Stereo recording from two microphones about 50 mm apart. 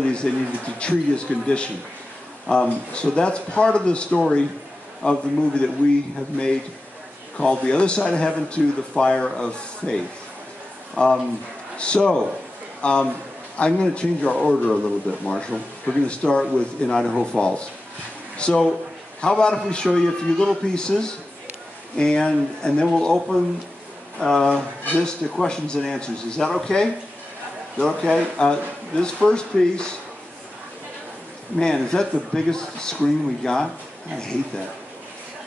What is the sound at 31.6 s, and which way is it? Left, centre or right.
A man's voice, centre.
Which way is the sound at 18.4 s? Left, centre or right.
Left.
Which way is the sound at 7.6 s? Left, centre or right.
Centre.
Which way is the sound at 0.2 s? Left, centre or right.
Left.